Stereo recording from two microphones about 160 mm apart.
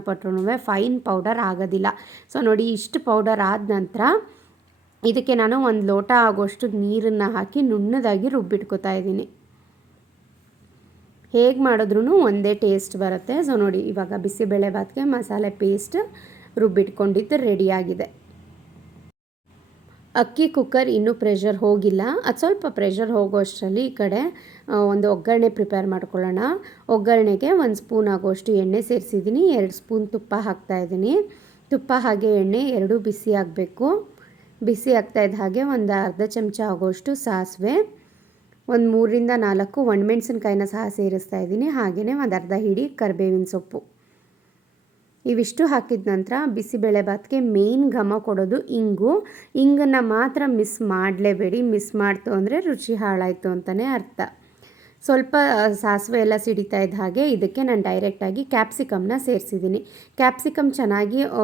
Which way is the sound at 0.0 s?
20° right (ahead or behind).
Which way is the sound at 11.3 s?
20° right (ahead or behind).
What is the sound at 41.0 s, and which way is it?
A woman's voice, 20° right (ahead or behind).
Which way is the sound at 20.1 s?
25° right (ahead or behind).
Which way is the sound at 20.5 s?
25° right (ahead or behind).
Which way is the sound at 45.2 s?
20° right (ahead or behind).